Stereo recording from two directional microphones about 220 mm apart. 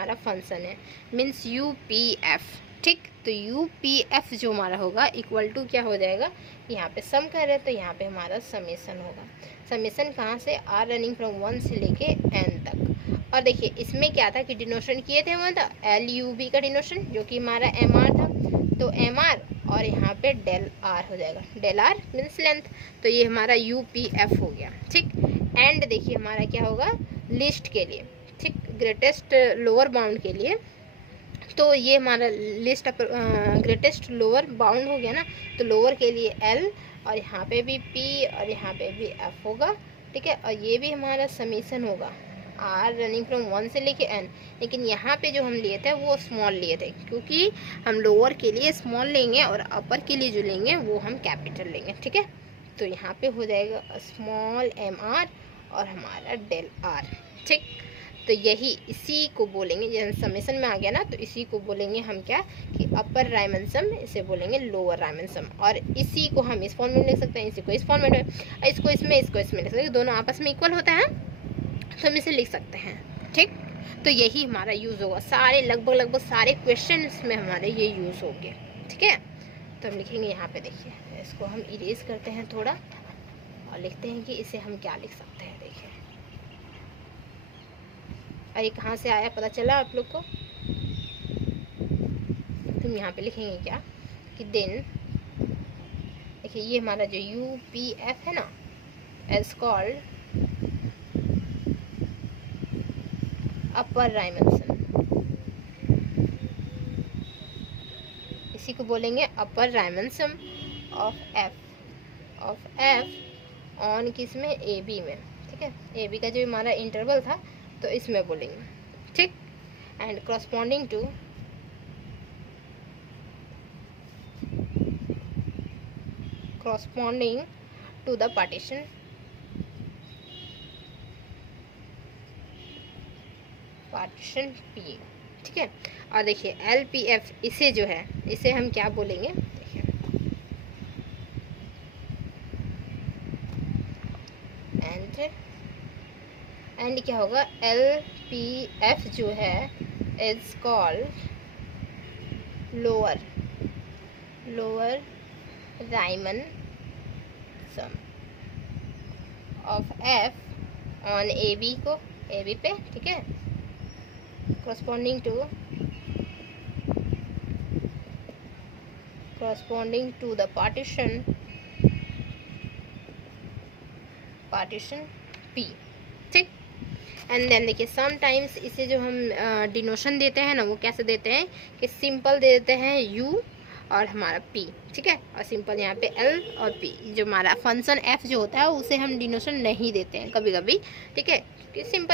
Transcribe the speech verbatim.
हमारा फंक्शन है, means U P F, ठीक। तो यू पी एफ जो हमारा होगा इक्वल टू क्या हो जाएगा, यहाँ पे सम कर रहे हैं तो यहाँ पे हमारा समेशन होगा। समेशन कहाँ से, आर रनिंग फ्रॉम वन से लेके एन तक। और देखिए इसमें क्या था कि डिनोशन किए थे हमारा एल यू बी का डिनोशन जो कि हमारा एम आर था, तो एम आर और यहाँ पे डेल आर हो जाएगा, डेल आर मीन्स लेंथ, तो ये हमारा यू पी एफ हो गया, ठीक। एंड देखिए हमारा क्या होगा लिस्ट के लिए, ठीक, ग्रेटेस्ट लोअर बाउंड के लिए, तो ये हमारा लिस्ट ग्रेटेस्ट लोअर बाउंड हो गया ना, तो लोअर के लिए एल और यहाँ पे भी पी और यहाँ पे भी एफ होगा, ठीक है। और ये भी हमारा समीशन होगा आर रनिंग फ्रॉम वन से लेके एन, लेकिन यहाँ पे जो हम लिए थे वो स्मॉल लिए थे, क्योंकि हम लोअर के लिए स्मॉल लेंगे और अपर के लिए जो लेंगे वो हम कैपिटल लेंगे, ठीक है। तो यहाँ पे हो जाएगा स्मॉल एम आर और हमारा डेल आर, ठीक। तो यही इसी को बोलेंगे, जैसे समेशन में आ गया ना, तो इसी को बोलेंगे हम क्या कि अपर रायमंड सम, इसे बोलेंगे लोअर रायमंड सम। और इसी को हम इस फॉर्म में लिख सकते हैं, इसी को इस फॉर्म में, इसको इसमें, इसको इसमें लिख सकते हैं, दोनों आपस में इक्वल होता है तो हम इसे लिख सकते हैं, ठीक। तो यही हमारा यूज़ होगा, सारे लगभग लगभग सारे क्वेश्चन में हमारे ये यूज़ हो गए, ठीक है। तो हम लिखेंगे यहाँ पे, देखिए इसको हम इरेज करते हैं थोड़ा और लिखते हैं कि इसे हम क्या लिख सकते हैं। देखिए अरे कहाँ से आया पता चला आप लोग को, हम यहाँ पे लिखेंगे क्या कि देन, देखिए ये हमारा जो यू पी एफ है ना, एज कॉल्ड अपर रायमंड सम, इसी को बोलेंगे अपर Raymond some of F of F on किस में, ए बी में, ठीक है। ए बी का जो हमारा इंटरवल था तो इसमें बोलेंगे, ठीक। And corresponding to corresponding to the partition partition P, ठीक है। और देखिए एल पी एफ, इसे जो है इसे हम क्या बोलेंगे, देखिए एंड एंड क्या होगा, एल पी एफ जो है is called lower lower Raymond some of F on A B को, ए बी पे, ठीक है, corresponding to corresponding to the partition partition P, ठीक। एंड देन देखिए समटाइम्स इसे जो हम डिनोशन uh, देते हैं ना, वो कैसे देते हैं कि सिंपल दे देते हैं U और हमारा P, ठीक है, और सिंपल यहाँ पे L और P, जो हमारा फंक्शन F जो होता है उसे हम डिनोशन नहीं देते हैं कभी कभी, ठीक है, कि सिंपल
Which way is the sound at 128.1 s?
40° right (ahead or behind).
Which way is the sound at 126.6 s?
40° right (ahead or behind).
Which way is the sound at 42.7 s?
40° right (ahead or behind).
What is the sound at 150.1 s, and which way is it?
A woman's voice, 40° right (ahead or behind).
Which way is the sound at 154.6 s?
35° right (ahead or behind).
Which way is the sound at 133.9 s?
35° right (ahead or behind).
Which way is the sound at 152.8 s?
35° right (ahead or behind).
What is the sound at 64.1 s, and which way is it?
Speech, 45° right (ahead or behind).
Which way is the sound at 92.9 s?
45° right (ahead or behind).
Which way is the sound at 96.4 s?
40° right (ahead or behind).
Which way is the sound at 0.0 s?
45° right (ahead or behind).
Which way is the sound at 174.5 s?
35° right (ahead or behind).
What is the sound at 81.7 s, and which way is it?
A woman's voice, 40° right (ahead or behind).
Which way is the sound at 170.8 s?
35° right (ahead or behind).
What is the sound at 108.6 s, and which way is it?
A woman's voice, 35° right (ahead or behind).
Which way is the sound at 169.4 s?
40° right (ahead or behind).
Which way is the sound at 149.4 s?
40° right (ahead or behind).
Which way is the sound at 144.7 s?
45° right (ahead or behind).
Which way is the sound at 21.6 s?
45° right (ahead or behind).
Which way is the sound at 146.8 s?
40° right (ahead or behind).